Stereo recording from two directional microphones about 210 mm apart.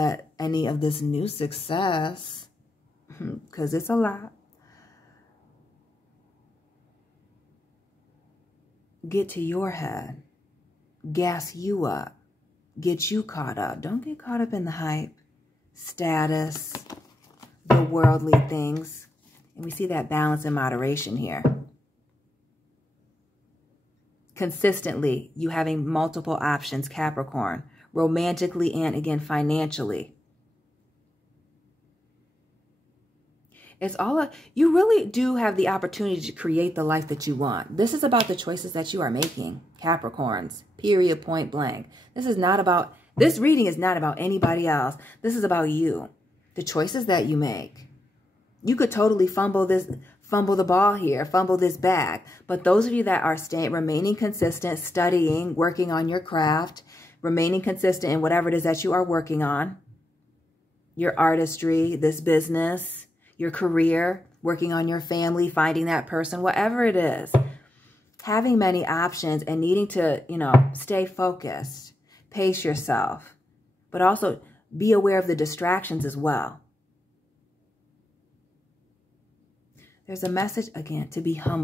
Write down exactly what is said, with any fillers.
any of this new success, because it's a lot. Get to your head, gas you up, get you caught up. Don't get caught up in the hype, status, the worldly things. And we see that balance and moderation here. Consistently, you having multiple options, Capricorn, romantically and again financially. It's all a, you really do have the opportunity to create the life that you want. This is about the choices that you are making, Capricorns, period, point blank. This is not about, this reading is not about anybody else. This is about you, the choices that you make. You could totally fumble this, fumble the ball here, fumble this bag. But those of you that are staying, remaining consistent, studying, working on your craft, remaining consistent in whatever it is that you are working on, your artistry, this business, your career, working on your family, finding that person, whatever it is, having many options and needing to, you know, stay focused, pace yourself, but also be aware of the distractions as well. There's a message, again, to be humble.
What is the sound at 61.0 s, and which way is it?
A woman's voice, 10° left (ahead or behind).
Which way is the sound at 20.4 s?
10° left (ahead or behind).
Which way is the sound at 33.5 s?
10° left (ahead or behind).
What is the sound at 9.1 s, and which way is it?
Speech, 10° left (ahead or behind).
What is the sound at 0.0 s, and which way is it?
A woman's voice, 15° left (ahead or behind).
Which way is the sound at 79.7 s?
10° left (ahead or behind).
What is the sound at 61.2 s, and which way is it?
Speech, 10° left (ahead or behind).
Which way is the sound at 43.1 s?
Centre (ahead or behind).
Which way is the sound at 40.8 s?
20° right (ahead or behind).